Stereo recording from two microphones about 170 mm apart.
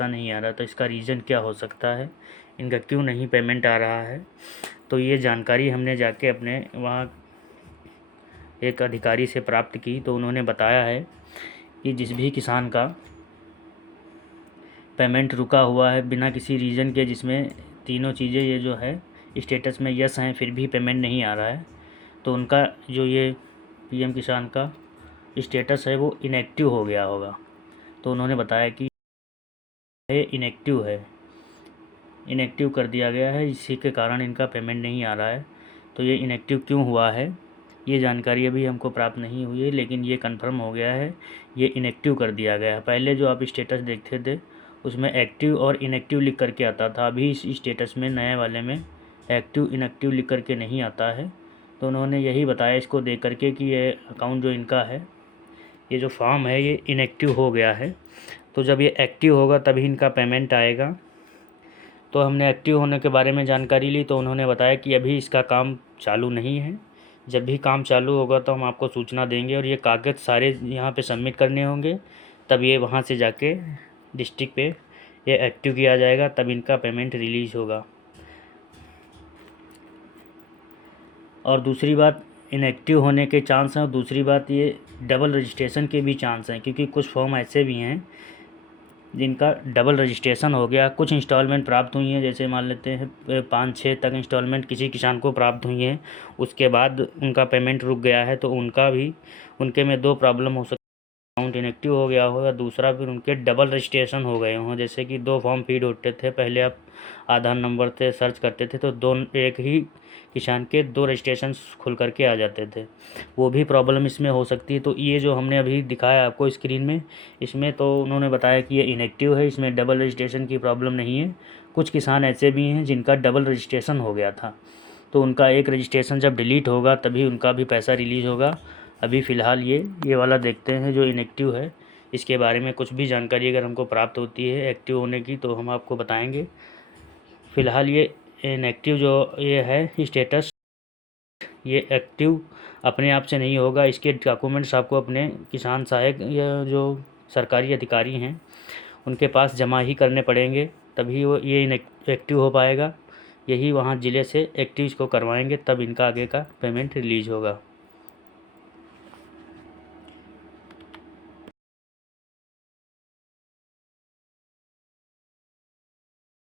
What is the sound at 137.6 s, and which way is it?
Speech, 35° left (ahead or behind).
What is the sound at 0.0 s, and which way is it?
Speech, 45° left (ahead or behind).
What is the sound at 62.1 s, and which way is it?
Speech, 30° left (ahead or behind).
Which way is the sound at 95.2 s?
45° left (ahead or behind).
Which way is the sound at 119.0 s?
35° left (ahead or behind).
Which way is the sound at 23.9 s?
35° left (ahead or behind).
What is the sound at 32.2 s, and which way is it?
Speech, 35° left (ahead or behind).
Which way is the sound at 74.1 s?
40° left (ahead or behind).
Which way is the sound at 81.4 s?
45° left (ahead or behind).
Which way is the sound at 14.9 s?
40° left (ahead or behind).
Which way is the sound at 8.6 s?
50° left (ahead or behind).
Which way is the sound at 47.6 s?
40° left (ahead or behind).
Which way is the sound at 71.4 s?
40° left (ahead or behind).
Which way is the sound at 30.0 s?
40° left (ahead or behind).